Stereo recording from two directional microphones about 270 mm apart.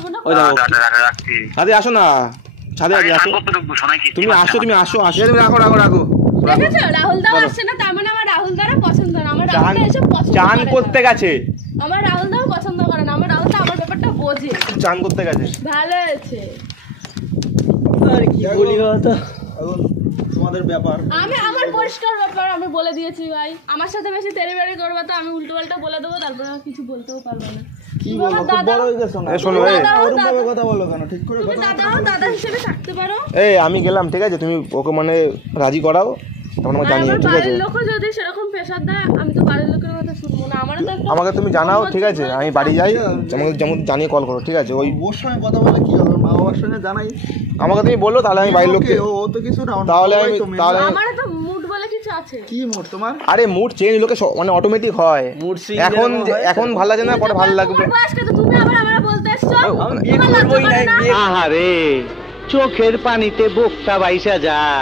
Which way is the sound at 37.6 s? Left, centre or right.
Left.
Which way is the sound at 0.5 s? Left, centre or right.
Left.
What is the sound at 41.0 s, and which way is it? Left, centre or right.
Speech, centre.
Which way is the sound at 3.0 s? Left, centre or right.
Left.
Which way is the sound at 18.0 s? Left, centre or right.
Left.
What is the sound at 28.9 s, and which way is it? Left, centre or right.
Speech, centre.